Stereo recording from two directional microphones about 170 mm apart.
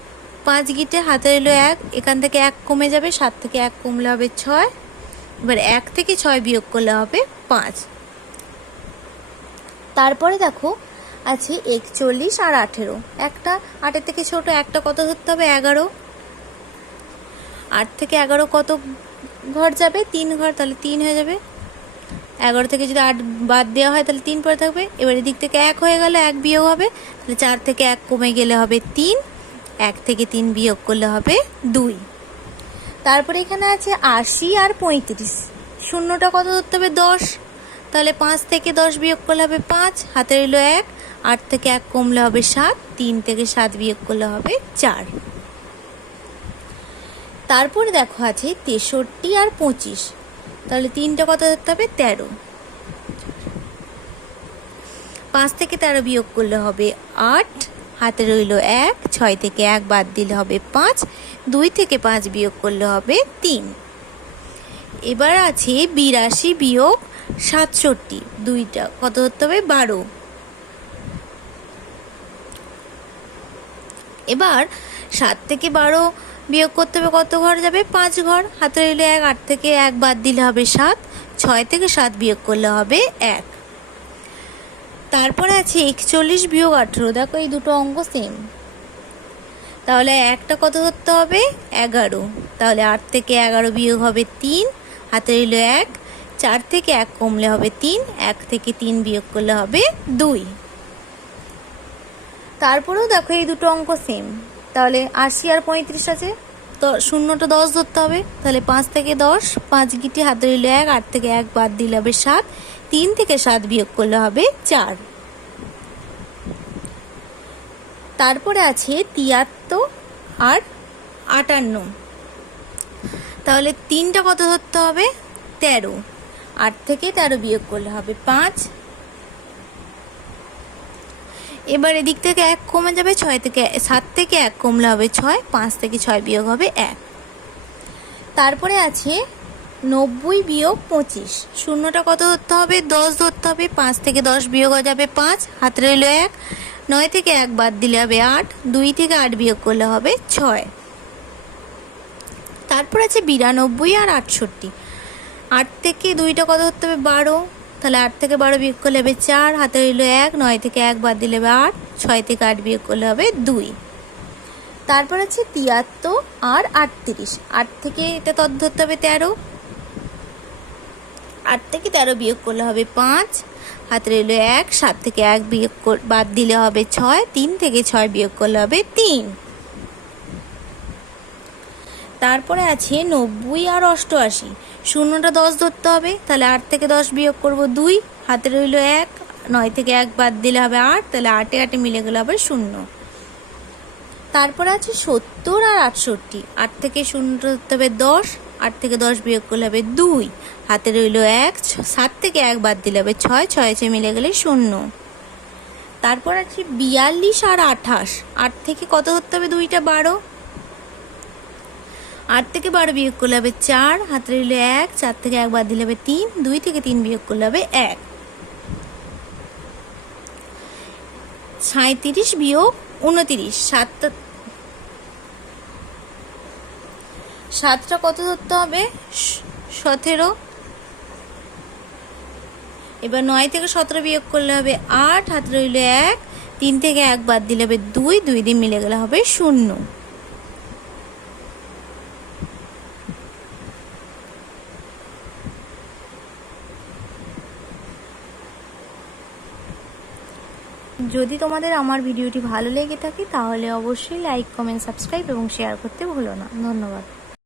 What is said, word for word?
পাঁচ গিটে হাতে রইলো এক, এখান থেকে এক কমে যাবে, সাত থেকে এক কমলে হবে ছয়। এবার এক থেকে ছয় বিয়োগ করলে হবে পাঁচ। তারপরে দেখো আছে একচল্লিশ আর আঠেরো, একটা আটের থেকে ছোট, একটা কত ধরতে হবে এগারো। আট থেকে এগারো কত ঘর যাবে, তিন ঘর, তাহলে তিন হয়ে যাবে। এগারো থেকে যদি আট বাদ দেওয়া হয় তাহলে তিন পরে থাকবে। এবার এদিক থেকে এক হয়ে গেলে এক বিয়োগ হবে, তাহলে চার থেকে এক কমে গেলে হবে তিন, এক থেকে তিন বিয়োগ করলে হবে দুই। তারপরে এখানে আছে আশি আর পঁয়ত্রিশ, শূন্যটা কত ধরতে হবে দশ, তাহলে পাঁচ থেকে দশ বিয়োগ করলে হবে পাঁচ, হাতে রইল এক, আট থেকে এক কমলে হবে সাত, তিন থেকে সাত বিয়োগ করলে হবে চার। তারপরে দেখো আছে তেষট্টি আর পঁচিশ, তাহলে তিনটা কত ধরতে হবে তেরো, পাঁচ থেকে তেরো বিয়োগ করলে হবে আট, হাতে রইল এক, ছয় থেকে এক বাদ দিলে হবে পাঁচ, দুই থেকে পাঁচ বিয়োগ করলে হবে তিন। এবার আছে বিরাশি বিয়োগ সাতষট্টি, দুইটা কত ধরতে হবে বারো। এবার সাত থেকে বারো বিয়োগ করতে হবে, কত ঘর যাবে পাঁচ ঘর, হাতে রইল এক, আট থেকে এক বাদ দিলে হবে সাত, ছয় থেকে সাত বিয়োগ করলে হবে এক। তারপরে আছে একচল্লিশ বিয়োগ আঠেরো, দেখো এই দুটো অঙ্ক সেম, তাহলে একটা কত ধরতে হবে এগারো, তাহলে আট থেকে এগারো বিয়োগ হবে তিন, হাতে রইল এক, চার থেকে এক কমলে হবে তিন, এক থেকে তিন বিয়োগ করলে হবে দুই। তারপরেও দেখো এই দুটো অঙ্ক সেম, তাহলে আশি আর পঁয়ত্রিশ আছে, তো শূন্যটা দশ ধরতে হবে, তাহলে পাঁচ থেকে দশ, পাঁচ গিটি হাতে রইল এক, আট থেকে এক বাদ দিলে হবে সাত, তিন থেকে সাত বিয়োগ করলে হবে চার। তারপরে আছে তিয়াত্তর আর আটান্ন, তাহলে তিনটা কত ধরতে হবে তেরো, আট থেকে তেরো বিয়োগ করলে হবে পাঁচ। এবার এদিক থেকে এক কমে যাবে, ছয় থেকে সাত থেকে এক কমলে হবে ছয়, পাঁচ থেকে ছয় বিয়োগ হবে এক। তারপরে আছে নব্বই বিয়োগ পঁচিশ, শূন্যটা কত ধরতে হবে দশ ধরতে হবে, পাঁচ থেকে দশ বিয়োগ হয়ে যাবে পাঁচ, হাতে রইল এক, নয় থেকে এক বাদ দিলে হবে আট, দুই থেকে আট বিয়োগ করলে হবে ছয়। তারপর আছে বিরানব্বই আর আটষট্টি, আট থেকে দুইটা কত ধরতে হবে বারো, তাহলে আট থেকে বারো বিয়োগ করলে হবে চার, হাতে রইল এক, নয় থেকে এক বাদ দিলে হবে আট, ছয় থেকে আট বিয়োগ করলে হবে দুই। তারপর আছে তিয়াত্তর আর আটত্রিশ, আট থেকে এটা তত ধরতে হবে তেরো, আট থেকে তেরো বিয়োগ করলে হবে পাঁচ, হাতে রইল এক, সাত থেকে এক বিয়োগ বাদ দিলে হবে ছয়, তিন থেকে ছয় বিয়োগ করলে হবে তিন। তারপরে আছে নব্বই আর অষ্টআশি, শূন্যটা দশ ধরতে হবে, তাহলে আট থেকে দশ বিয়োগ করব দুই, হাতে রইল এক, নয় থেকে এক বাদ দিলে হবে আট, তাহলে আটে আটে মিলে গেলে হবে শূন্য। তারপরে আছে সত্তর আর আটষট্টি, আট থেকে শূন্যটা ধরতে হবে দশ, আট থেকে দশ বিয়োগ করলে হবে দুই, হাতে রইল এক, সাত থেকে এক বাদ দিলে হবে ছয়, ছয় ছয় মিলে গেলে শূন্য। তারপর আছে বিয়াল্লিশ আর আঠাশ, আট থেকে কত ধরতে হবে দুইটা বারো, আট থেকে বারো বিয়োগ করলে হবে চার, হাতে রইল এক, চার থেকে এক বাদ দিলে হবে তিন, দুই থেকে তিন বিয়োগ করলে হবে এক। সাঁইত্রিশ বিয়োগ উনত্রিশ, সাতটা সাতটা কত ধরতে হবে সতেরো, এবার নয় থেকে সতেরো বিয়োগ করলে হবে আট, হাতে রইল এক, তিন থেকে এক বাদ দিলে হবে দুই, দুই দিন মিলে গেলে হবে শূন্য। যদি তোমাদের আমার ভিডিওটি ভালো লেগে থাকে তাহলে অবশ্যই লাইক, কমেন্ট, সাবস্ক্রাইব এবং শেয়ার করতে ভুলো না। ধন্যবাদ।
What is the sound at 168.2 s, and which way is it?
Speech, 45° right (ahead or behind).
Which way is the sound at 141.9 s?
50° right (ahead or behind).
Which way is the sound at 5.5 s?
50° right (ahead or behind).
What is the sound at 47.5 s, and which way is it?
A woman's voice, 30° right (ahead or behind).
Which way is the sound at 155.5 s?
45° right (ahead or behind).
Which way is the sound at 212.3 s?
45° right (ahead or behind).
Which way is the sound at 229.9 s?
55° right (ahead or behind).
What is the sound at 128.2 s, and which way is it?
A woman's voice, 35° right (ahead or behind).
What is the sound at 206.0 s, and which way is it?
Speech, 35° right (ahead or behind).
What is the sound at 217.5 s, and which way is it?
Speech, 50° right (ahead or behind).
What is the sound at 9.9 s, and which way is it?
A woman's voice, 25° right (ahead or behind).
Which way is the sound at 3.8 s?
55° right (ahead or behind).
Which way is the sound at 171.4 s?
40° right (ahead or behind).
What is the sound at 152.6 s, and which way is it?
A woman's voice, 50° right (ahead or behind).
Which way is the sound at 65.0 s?
45° right (ahead or behind).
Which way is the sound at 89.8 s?
40° right (ahead or behind).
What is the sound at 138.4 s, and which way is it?
A woman's voice, 25° right (ahead or behind).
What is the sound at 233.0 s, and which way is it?
Speech, 40° right (ahead or behind).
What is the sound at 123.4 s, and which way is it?
Speech, 45° right (ahead or behind).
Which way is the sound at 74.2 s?
50° right (ahead or behind).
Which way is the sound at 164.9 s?
20° right (ahead or behind).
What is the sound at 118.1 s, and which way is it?
A woman's voice, 25° right (ahead or behind).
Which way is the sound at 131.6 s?
50° right (ahead or behind).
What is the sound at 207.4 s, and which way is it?
A woman's voice, 40° right (ahead or behind).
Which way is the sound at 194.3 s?
25° right (ahead or behind).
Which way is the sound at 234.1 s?
50° right (ahead or behind).